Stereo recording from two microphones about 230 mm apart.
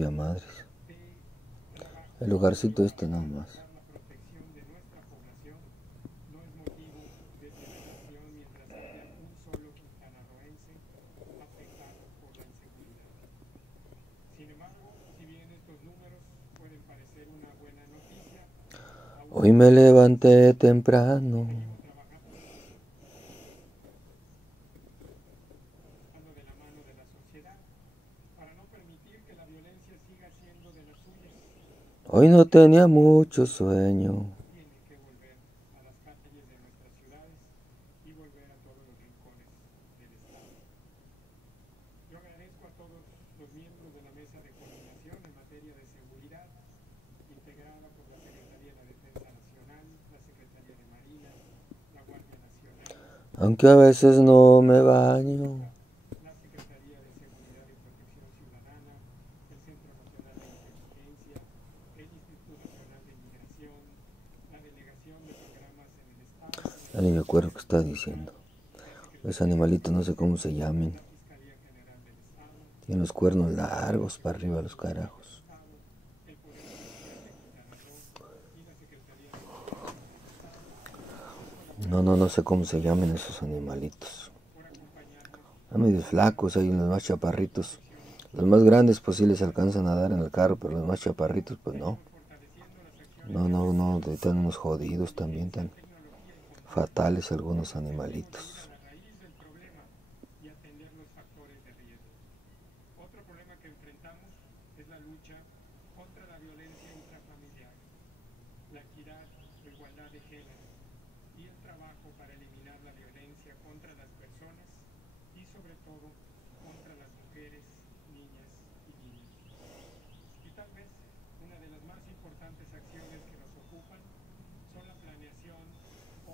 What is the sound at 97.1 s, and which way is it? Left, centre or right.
Speech, centre.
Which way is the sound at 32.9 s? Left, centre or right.
Left.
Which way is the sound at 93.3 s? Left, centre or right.
Centre.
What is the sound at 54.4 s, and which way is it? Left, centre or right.
Mantra, left.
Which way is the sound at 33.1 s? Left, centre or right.
Centre.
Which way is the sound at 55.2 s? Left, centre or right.
Centre.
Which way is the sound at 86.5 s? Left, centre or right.
Centre.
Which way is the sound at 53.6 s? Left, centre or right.
Centre.